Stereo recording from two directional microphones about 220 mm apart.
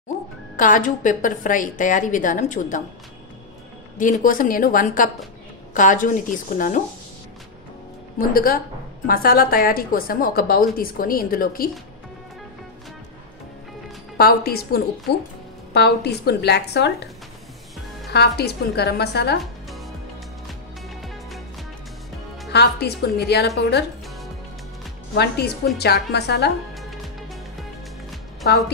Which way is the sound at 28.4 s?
45° left (ahead or behind).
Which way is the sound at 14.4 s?
45° left (ahead or behind).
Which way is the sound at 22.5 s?
50° left (ahead or behind).